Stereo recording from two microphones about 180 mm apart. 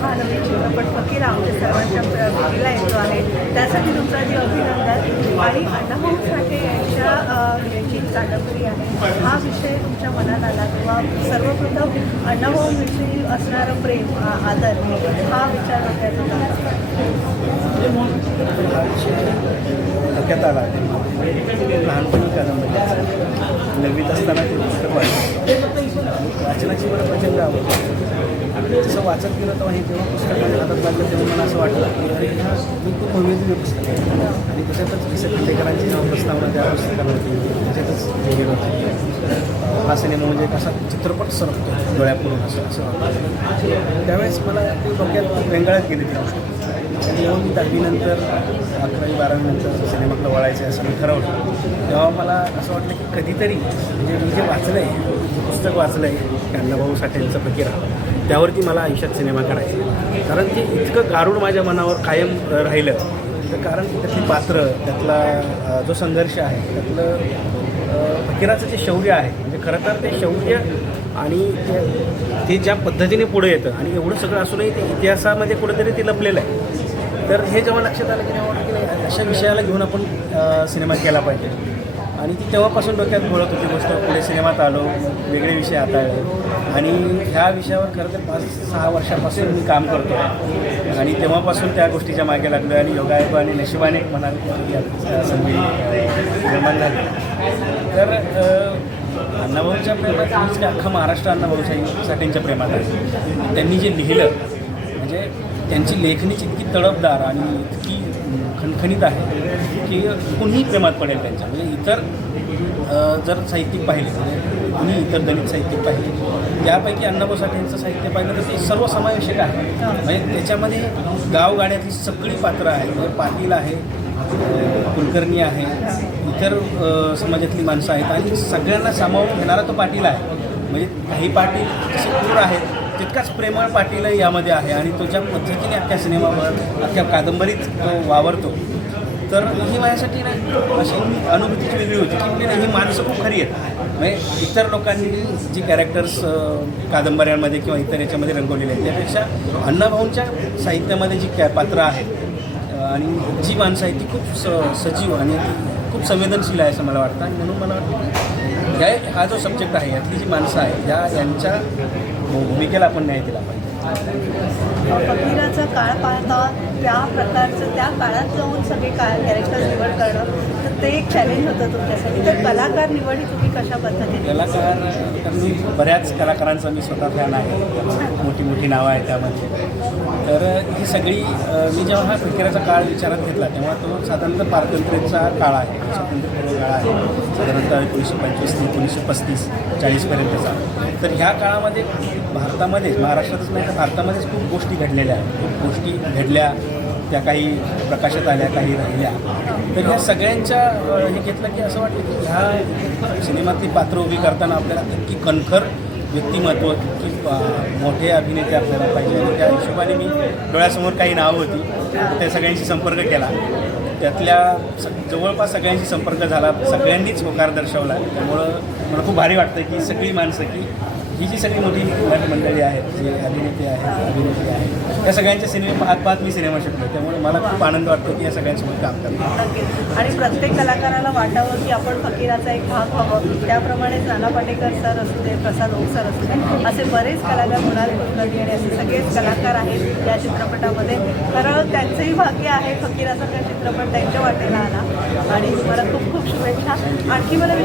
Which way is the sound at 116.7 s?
25° right (ahead or behind).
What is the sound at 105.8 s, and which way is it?
Speech, 25° right (ahead or behind).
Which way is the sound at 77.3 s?
15° right (ahead or behind).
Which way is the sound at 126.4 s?
25° right (ahead or behind).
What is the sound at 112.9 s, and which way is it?
Speech, 25° right (ahead or behind).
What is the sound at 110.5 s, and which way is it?
Speech, 25° right (ahead or behind).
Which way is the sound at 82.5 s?
20° right (ahead or behind).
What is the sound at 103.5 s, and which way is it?
Speech, 25° right (ahead or behind).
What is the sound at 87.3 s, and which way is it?
Speech, 20° right (ahead or behind).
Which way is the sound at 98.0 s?
25° right (ahead or behind).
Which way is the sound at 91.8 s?
20° right (ahead or behind).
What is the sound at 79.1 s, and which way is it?
Speech, 25° right (ahead or behind).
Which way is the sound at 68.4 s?
10° right (ahead or behind).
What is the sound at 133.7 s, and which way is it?
Speech, 25° right (ahead or behind).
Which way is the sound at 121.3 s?
25° right (ahead or behind).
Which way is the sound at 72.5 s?
5° right (ahead or behind).